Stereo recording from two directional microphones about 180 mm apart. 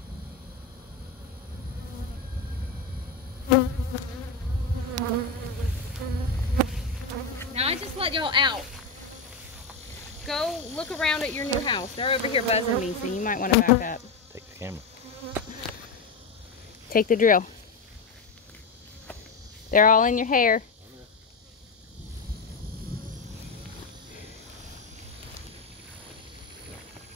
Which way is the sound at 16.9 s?
50° left (ahead or behind).